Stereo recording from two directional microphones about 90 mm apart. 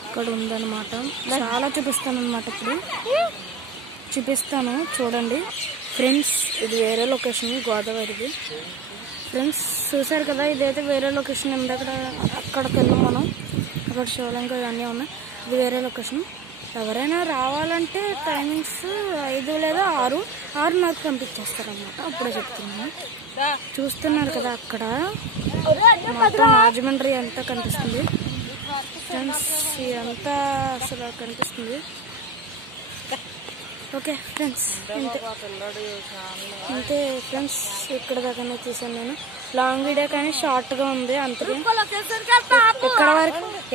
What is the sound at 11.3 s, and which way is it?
Speech, 25° right (ahead or behind).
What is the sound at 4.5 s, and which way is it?
Speech, 30° right (ahead or behind).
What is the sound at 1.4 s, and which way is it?
Speech, 20° right (ahead or behind).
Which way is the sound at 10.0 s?
35° right (ahead or behind).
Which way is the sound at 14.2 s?
25° right (ahead or behind).